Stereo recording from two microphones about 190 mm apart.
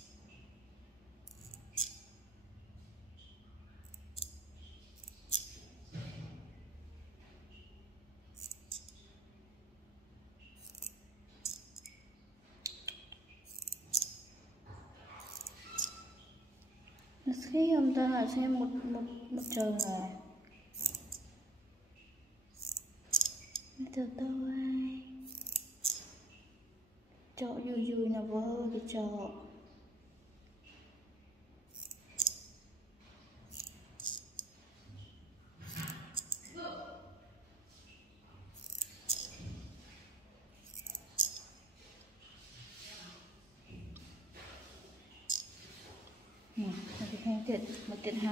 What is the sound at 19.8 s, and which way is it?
A woman's voice, 15° right (ahead or behind).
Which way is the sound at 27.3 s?
15° right (ahead or behind).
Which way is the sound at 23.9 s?
15° right (ahead or behind).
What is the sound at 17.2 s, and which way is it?
A woman's voice, 15° right (ahead or behind).